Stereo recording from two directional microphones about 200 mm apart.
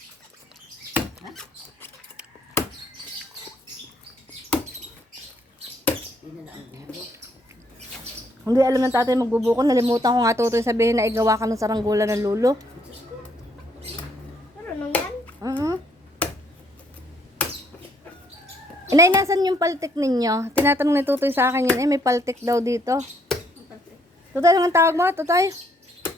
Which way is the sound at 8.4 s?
15° right (ahead or behind).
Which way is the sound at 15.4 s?
20° right (ahead or behind).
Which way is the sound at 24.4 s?
15° right (ahead or behind).